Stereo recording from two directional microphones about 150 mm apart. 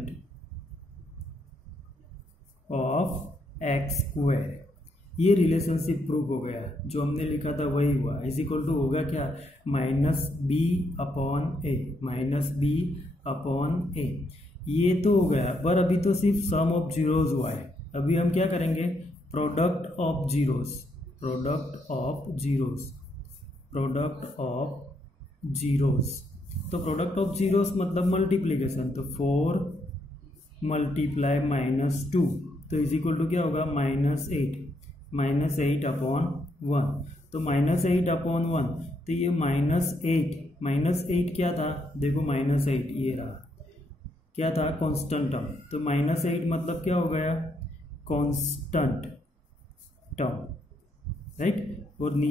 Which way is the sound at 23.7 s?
45° left (ahead or behind).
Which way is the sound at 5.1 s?
45° left (ahead or behind).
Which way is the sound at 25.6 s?
45° left (ahead or behind).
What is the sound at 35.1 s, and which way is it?
Speech, 50° left (ahead or behind).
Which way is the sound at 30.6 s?
45° left (ahead or behind).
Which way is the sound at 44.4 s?
45° left (ahead or behind).